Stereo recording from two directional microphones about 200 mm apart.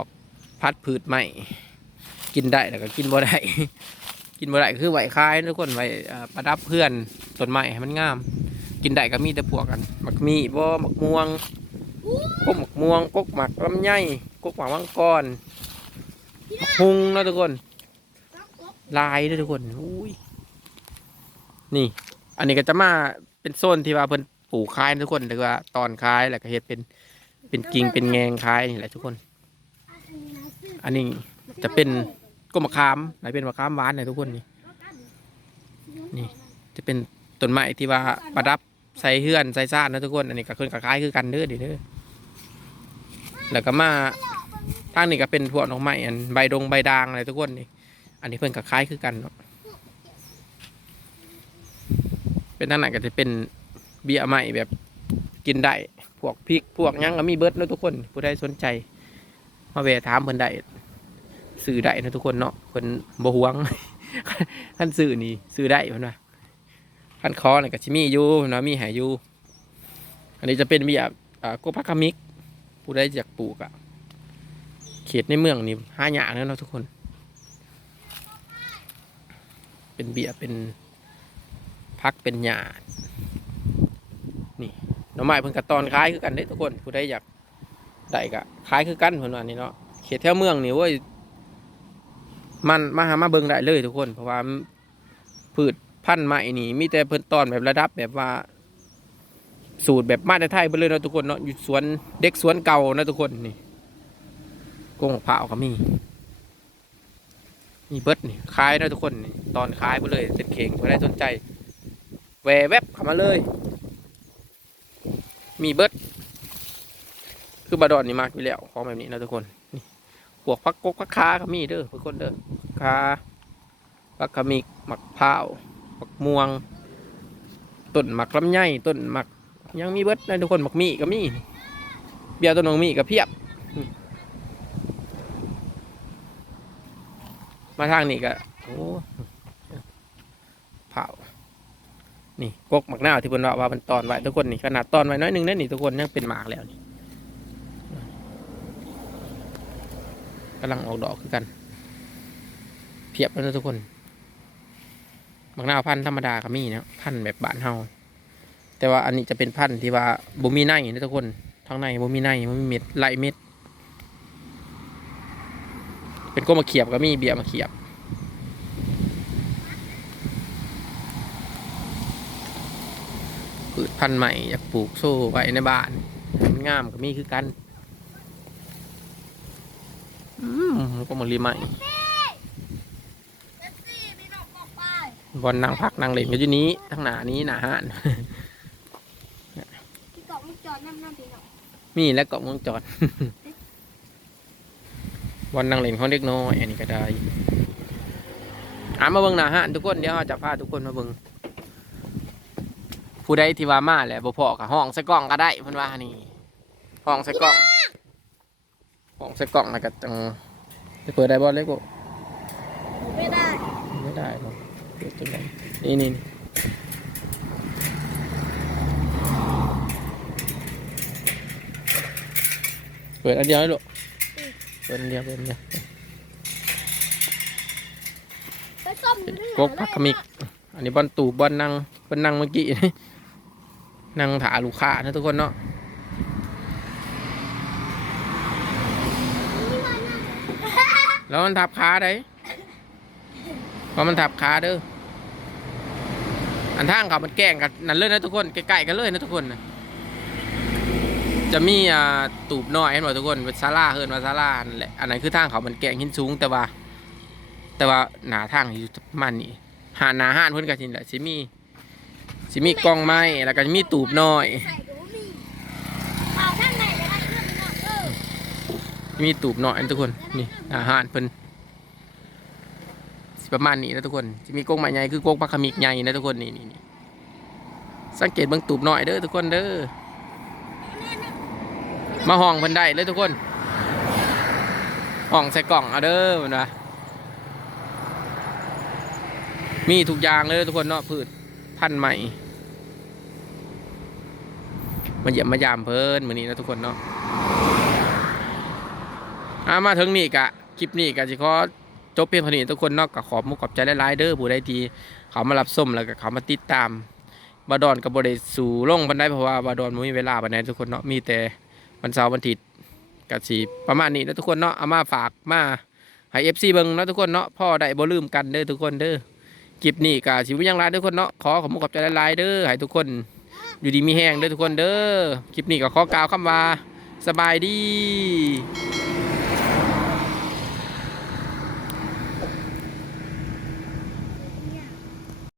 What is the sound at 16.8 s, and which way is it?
Speech, centre (ahead or behind).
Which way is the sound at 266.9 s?
60° right (ahead or behind).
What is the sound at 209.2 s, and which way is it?
Speech, 25° right (ahead or behind).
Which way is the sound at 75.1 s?
5° right (ahead or behind).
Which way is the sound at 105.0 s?
10° left (ahead or behind).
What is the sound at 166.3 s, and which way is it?
Speech, 5° right (ahead or behind).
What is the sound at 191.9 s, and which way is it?
Speech, centre (ahead or behind).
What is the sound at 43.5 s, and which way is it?
Speech, centre (ahead or behind).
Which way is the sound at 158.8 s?
15° right (ahead or behind).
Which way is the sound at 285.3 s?
10° left (ahead or behind).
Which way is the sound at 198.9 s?
Centre (ahead or behind).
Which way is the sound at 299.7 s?
Centre (ahead or behind).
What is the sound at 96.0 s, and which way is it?
Speech, centre (ahead or behind).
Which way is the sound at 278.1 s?
Centre (ahead or behind).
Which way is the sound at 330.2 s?
40° right (ahead or behind).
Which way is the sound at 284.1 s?
45° right (ahead or behind).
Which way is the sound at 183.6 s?
60° right (ahead or behind).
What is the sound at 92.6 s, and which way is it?
A man's voice, 10° right (ahead or behind).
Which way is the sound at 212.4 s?
55° right (ahead or behind).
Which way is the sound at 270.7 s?
Centre (ahead or behind).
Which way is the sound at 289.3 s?
45° left (ahead or behind).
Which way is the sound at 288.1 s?
55° right (ahead or behind).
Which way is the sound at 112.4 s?
5° right (ahead or behind).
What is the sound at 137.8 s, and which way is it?
Speech, centre (ahead or behind).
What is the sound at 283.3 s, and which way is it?
Vehicle, 40° left (ahead or behind).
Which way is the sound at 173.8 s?
10° right (ahead or behind).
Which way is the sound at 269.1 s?
5° right (ahead or behind).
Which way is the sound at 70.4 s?
5° right (ahead or behind).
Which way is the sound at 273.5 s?
10° left (ahead or behind).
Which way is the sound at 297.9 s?
45° left (ahead or behind).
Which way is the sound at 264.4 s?
5° left (ahead or behind).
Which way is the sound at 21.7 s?
5° right (ahead or behind).